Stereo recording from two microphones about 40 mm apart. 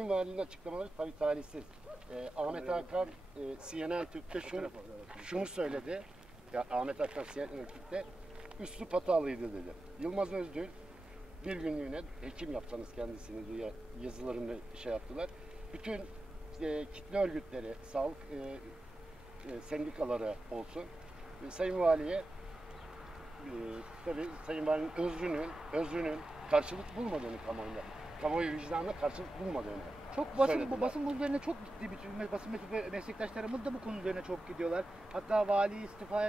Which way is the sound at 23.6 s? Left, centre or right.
Centre.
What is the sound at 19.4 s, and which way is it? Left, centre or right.
Speech, right.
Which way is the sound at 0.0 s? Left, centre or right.
Right.